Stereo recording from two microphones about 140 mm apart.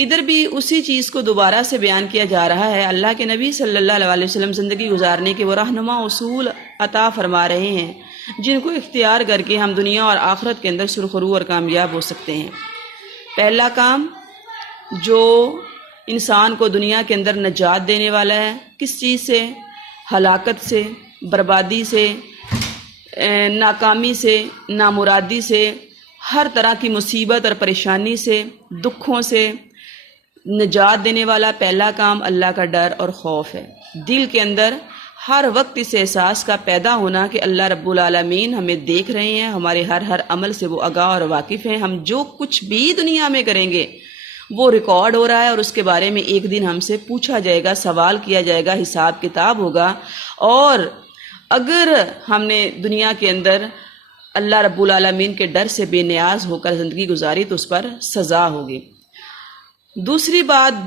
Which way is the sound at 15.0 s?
20° right (ahead or behind).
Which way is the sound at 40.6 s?
20° right (ahead or behind).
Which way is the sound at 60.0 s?
20° right (ahead or behind).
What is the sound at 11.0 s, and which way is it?
Speech, 35° right (ahead or behind).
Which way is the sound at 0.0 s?
20° right (ahead or behind).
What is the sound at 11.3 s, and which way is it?
Speech, 25° right (ahead or behind).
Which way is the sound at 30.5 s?
20° right (ahead or behind).